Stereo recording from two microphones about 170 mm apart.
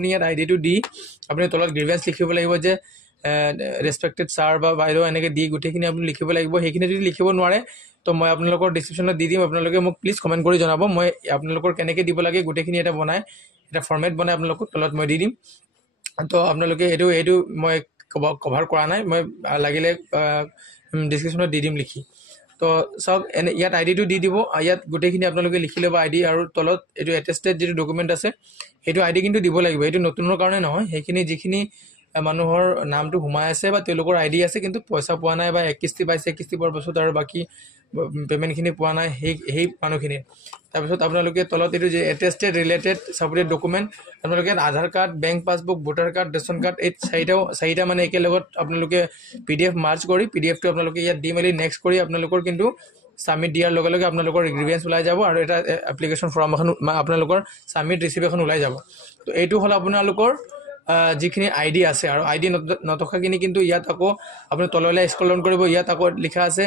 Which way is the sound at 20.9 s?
40° right (ahead or behind).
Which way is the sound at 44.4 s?
50° right (ahead or behind).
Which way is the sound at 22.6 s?
50° right (ahead or behind).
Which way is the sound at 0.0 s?
50° right (ahead or behind).